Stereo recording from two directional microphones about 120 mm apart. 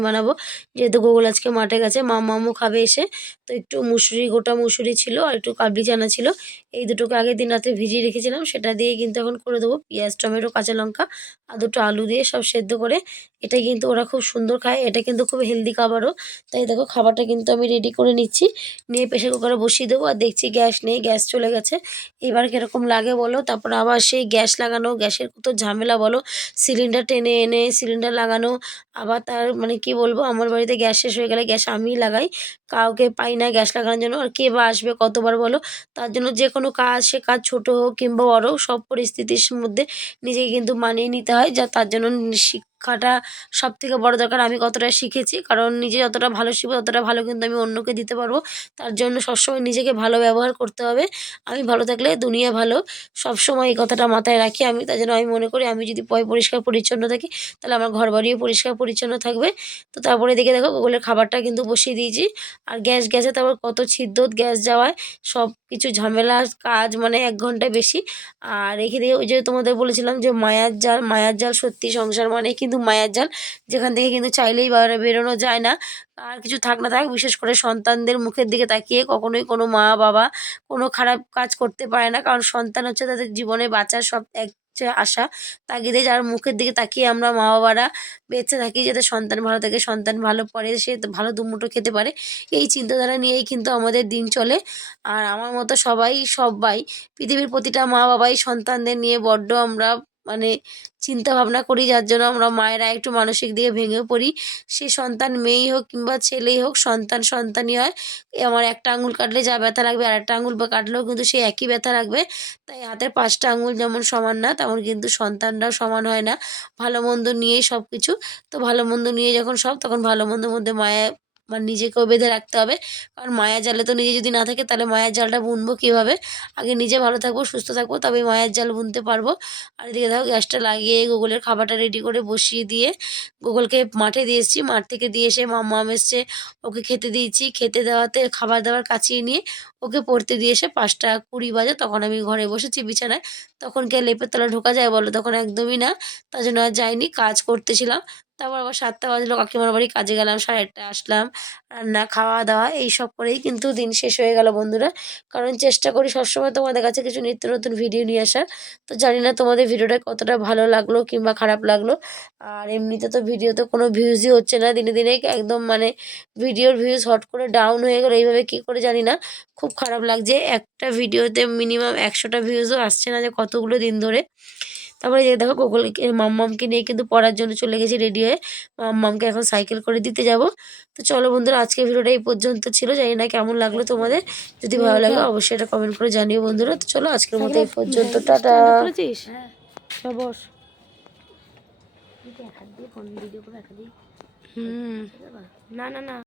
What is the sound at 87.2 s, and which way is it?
A woman's voice, 15° right (ahead or behind).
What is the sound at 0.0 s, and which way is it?
Speech, 10° right (ahead or behind).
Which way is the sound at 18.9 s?
15° right (ahead or behind).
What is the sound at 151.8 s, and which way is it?
Speech, 20° right (ahead or behind).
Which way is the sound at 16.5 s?
40° right (ahead or behind).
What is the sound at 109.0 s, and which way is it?
Speech, 35° right (ahead or behind).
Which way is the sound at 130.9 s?
40° right (ahead or behind).